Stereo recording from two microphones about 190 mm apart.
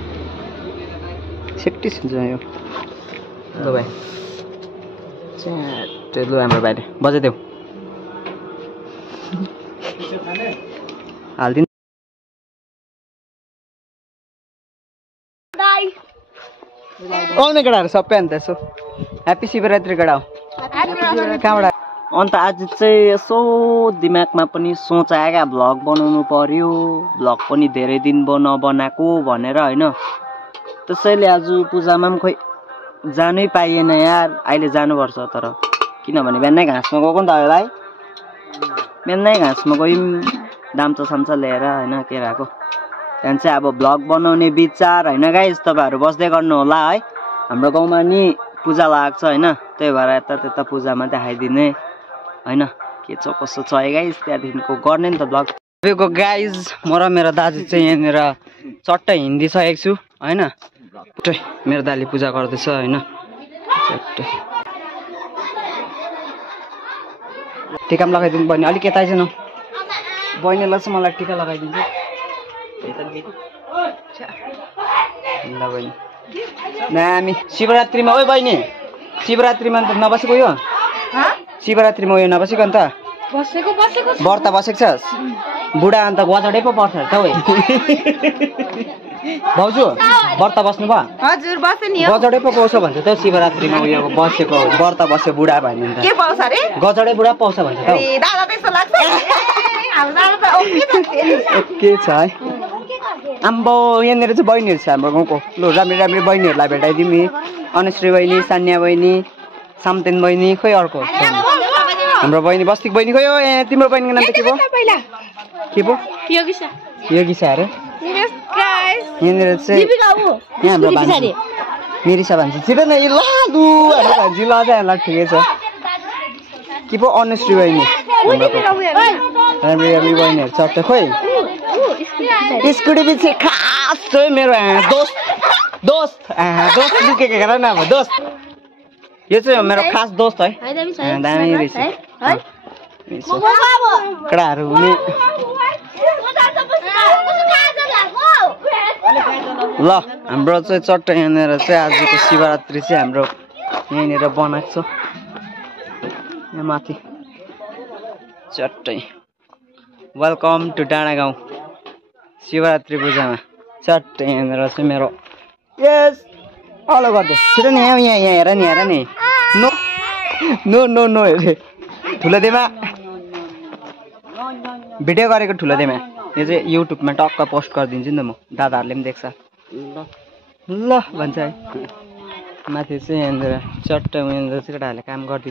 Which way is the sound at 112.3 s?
10° right (ahead or behind).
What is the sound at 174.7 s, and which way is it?
Speech, 15° right (ahead or behind).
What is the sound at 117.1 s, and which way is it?
Speech, 15° right (ahead or behind).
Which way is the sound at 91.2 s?
15° left (ahead or behind).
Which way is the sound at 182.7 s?
10° right (ahead or behind).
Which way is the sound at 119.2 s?
15° right (ahead or behind).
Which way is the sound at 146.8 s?
25° left (ahead or behind).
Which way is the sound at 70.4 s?
15° right (ahead or behind).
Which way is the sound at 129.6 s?
15° right (ahead or behind).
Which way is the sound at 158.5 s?
Centre (ahead or behind).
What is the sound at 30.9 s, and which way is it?
A man's voice, 10° left (ahead or behind).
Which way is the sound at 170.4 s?
25° right (ahead or behind).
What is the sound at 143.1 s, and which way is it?
A woman's voice, 20° right (ahead or behind).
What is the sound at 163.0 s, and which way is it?
Speech, 20° right (ahead or behind).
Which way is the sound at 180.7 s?
5° right (ahead or behind).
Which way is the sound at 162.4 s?
5° right (ahead or behind).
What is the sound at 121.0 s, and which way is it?
Speech, 30° right (ahead or behind).